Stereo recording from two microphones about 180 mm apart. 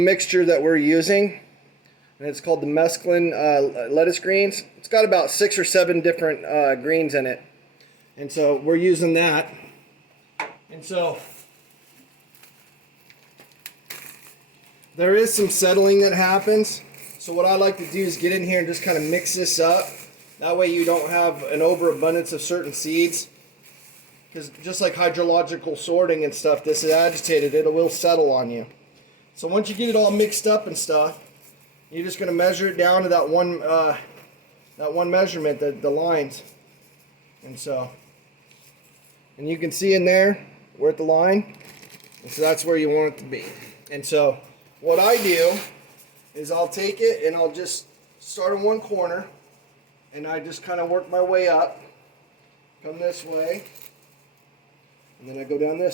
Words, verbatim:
mixture that we're using, and it's called the mesclun uh, lettuce greens. It's got about six or seven different uh, greens in it, and so we're using that. And so there is some settling that happens. So what I like to do is get in here and just kind of mix this up. That way you don't have an overabundance of certain seeds. Because just like hydrological sorting and stuff, this is agitated, it will settle on you. So once you get it all mixed up and stuff, you're just going to measure it down to that one uh, that one measurement, the, the lines. And so, and you can see in there, we're at the line. And so that's where you want it to be. And so what I do is I'll take it and I'll just start in one corner, and I just kind of work my way up, come this way, and then I go down this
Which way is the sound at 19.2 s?
40° left (ahead or behind).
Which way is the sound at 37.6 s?
45° left (ahead or behind).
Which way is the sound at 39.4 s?
50° left (ahead or behind).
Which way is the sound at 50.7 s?
40° left (ahead or behind).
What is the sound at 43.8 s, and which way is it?
Speech, 40° left (ahead or behind).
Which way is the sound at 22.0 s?
40° left (ahead or behind).